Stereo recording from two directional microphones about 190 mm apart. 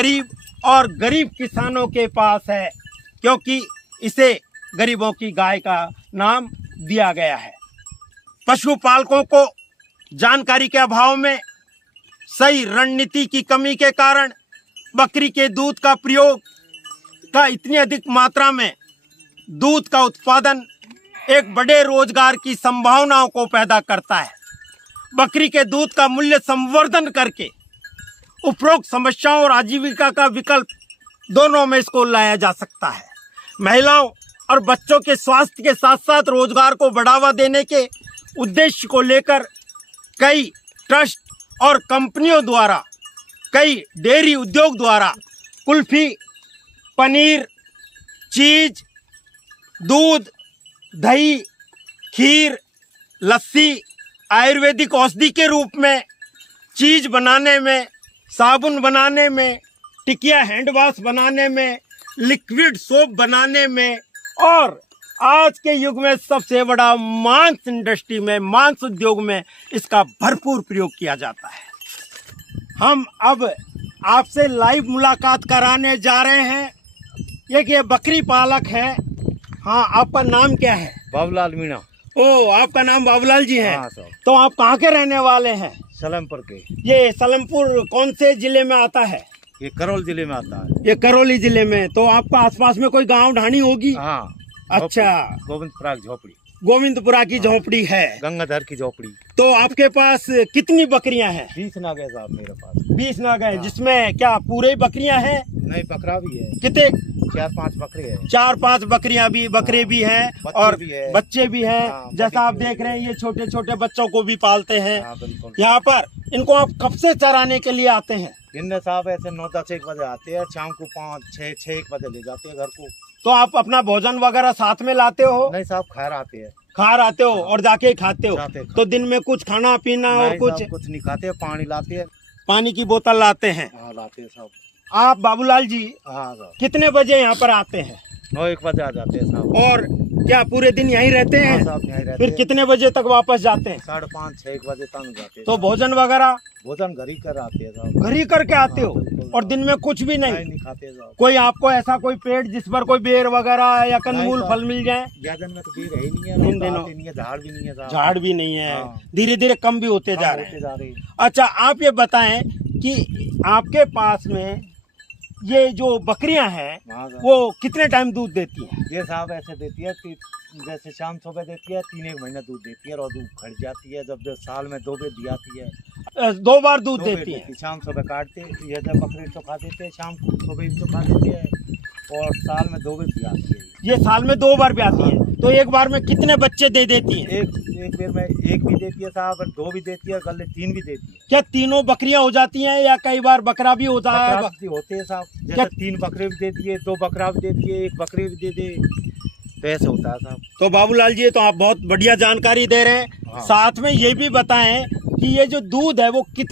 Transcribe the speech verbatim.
गरीब और गरीब किसानों के पास है, क्योंकि इसे गरीबों की गाय का नाम दिया गया है। पशुपालकों को जानकारी के अभाव में, सही रणनीति की कमी के कारण बकरी के दूध का प्रयोग का इतनी अधिक मात्रा में दूध का उत्पादन एक बड़े रोजगार की संभावनाओं को पैदा करता है। बकरी के दूध का मूल्य संवर्धन करके उपरोक्त समस्याओं और आजीविका का विकल्प दोनों में इसको लाया जा सकता है। महिलाओं और बच्चों के स्वास्थ्य के साथ साथ रोजगार को बढ़ावा देने के उद्देश्य को लेकर कई ट्रस्ट और कंपनियों द्वारा, कई डेयरी उद्योग द्वारा कुल्फी, पनीर, चीज, दूध, दही, खीर, लस्सी, आयुर्वेदिक औषधि के रूप में, चीज बनाने में, साबुन बनाने में, टिकिया हैंड वॉश बनाने में, लिक्विड सोप बनाने में और आज के युग में सबसे बड़ा मांस इंडस्ट्री में, मांस उद्योग में इसका भरपूर प्रयोग किया जाता है। हम अब आपसे लाइव मुलाकात कराने जा रहे हैं। एक ये बकरी पालक है। हाँ, आपका नाम क्या है? बाबूलाल मीणा। ओ, आपका नाम बाबूलाल जी है। हाँ, तो आप कहाँ के रहने वाले हैं? सलेमपुर के। ये सलेमपुर कौन से जिले में आता है? ये करौली जिले में आता है। ये करौली जिले में। तो आपका आसपास में कोई गांव ढाणी होगी? हाँ। अच्छा, गोविंदपुरा की झोपड़ी। गोविंदपुरा की झोपड़ी है। गंगाधर की झोपड़ी। तो आपके पास कितनी बकरियां हैं? बीस नाग है साहब मेरे पास। बीस नाग है। हाँ। जिसमें क्या पूरे बकरियां हैं? नहीं, बकरा भी है। कितने? चार पांच बकरे हैं। चार पांच बकरियां भी, बकरे हाँ। भी हैं और भी है। बच्चे भी हैं। हाँ, जैसा आप देख रहे हैं, ये छोटे छोटे बच्चों को भी पालते हैं। हाँ, यहाँ पर इनको आप कब से चराने के लिए आते हैं? दिन साहब ऐसे नौ दस एक बजे आते हैं, शाम को पाँच छः छः एक बजे ले जाते हैं घर को। तो आप अपना भोजन वगैरह साथ में लाते हो? नहीं साहब, खार आते हैं। खार आते हो और जाके खाते हो? तो दिन में कुछ खाना पीना और कुछ कुछ नहीं खाते, पानी लाते हैं। पानी की बोतल लाते हैं? हाँ, लाते हैं साहब। आप बाबूलाल जी हाँ कितने बजे यहाँ पर आते हैं? नौ एक बजे आ जाते हैं साहब। और क्या पूरे दिन यहीं रहते हैं? हाँ साहब, यहीं रहते फिर हैं। कितने बजे तक वापस जाते हैं? साढ़े पाँच छः एक बजे तक जाते हैं। तो भोजन वगैरह? भोजन घर ही कर आते हैं साहब। घर ही करके आते हो? और दिन में कुछ भी नहीं, नहीं खाते साहब? कोई आपको ऐसा कोई पेट जिस पर कोई बेर वगैरह या कंदमूल फल मिल जाए? दिन में तो बेर है ही नहीं है, इन दिनों झाड़ भी नहीं है। झाड़ भी नहीं है, धीरे धीरे कम भी होते जा रहे हैं। अच्छा, आप ये बताएं कि आपके पास में ये जो बकरियां हैं वो कितने टाइम दूध देती हैं? ये साहब ऐसे देती है, जैसे शाम सुबह देती है, तीन एक महीना दूध देती है और दूध घट जाती है। जब जब साल में दो बार दियाती है, दो बार दूध देती है। शाम सुबह काटते हैं, ये जब बकरी तो खा देते हैं, शाम को सुबह भी तो खा देते हैं और साल में दो बार दियाती है। ये साल में दो बार भी आती है। तो एक बार में कितने बच्चे दे देती है? एक एक बार में एक भी देती है साहब, दो भी देती है, गले तीन भी देती है। क्या तीनों बकरियां हो जाती हैं या कई बार बकरा भी होता है? होते हैं साहब, जैसे तीन बकरे भी दे दिए, दो बकरा भी दे दिए, एक बकरे भी दे दे, तो ऐसा होता है साहब। तो बाबूलाल जी, तो आप बहुत बढ़िया जानकारी दे रहे हैं। हाँ। साथ में ये भी बताएं कि ये जो दूध है वो कितना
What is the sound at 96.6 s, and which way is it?
A man's voice, 55° right (ahead or behind).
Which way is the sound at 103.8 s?
10° right (ahead or behind).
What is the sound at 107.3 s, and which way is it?
Speech, 5° left (ahead or behind).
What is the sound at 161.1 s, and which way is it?
Speech, 25° right (ahead or behind).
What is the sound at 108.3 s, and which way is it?
Speech, 30° right (ahead or behind).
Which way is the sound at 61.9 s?
60° left (ahead or behind).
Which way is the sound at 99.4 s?
60° right (ahead or behind).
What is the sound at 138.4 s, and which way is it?
Speech, centre (ahead or behind).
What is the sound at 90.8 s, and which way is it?
Speech, 55° right (ahead or behind).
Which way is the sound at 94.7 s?
50° right (ahead or behind).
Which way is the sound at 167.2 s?
Centre (ahead or behind).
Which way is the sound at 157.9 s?
30° right (ahead or behind).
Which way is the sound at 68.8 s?
10° right (ahead or behind).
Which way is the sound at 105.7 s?
65° left (ahead or behind).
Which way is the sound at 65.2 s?
10° right (ahead or behind).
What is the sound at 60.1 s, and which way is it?
Speech, 35° left (ahead or behind).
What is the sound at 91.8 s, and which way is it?
Speech, 55° right (ahead or behind).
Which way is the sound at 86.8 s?
40° right (ahead or behind).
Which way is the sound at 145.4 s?
25° right (ahead or behind).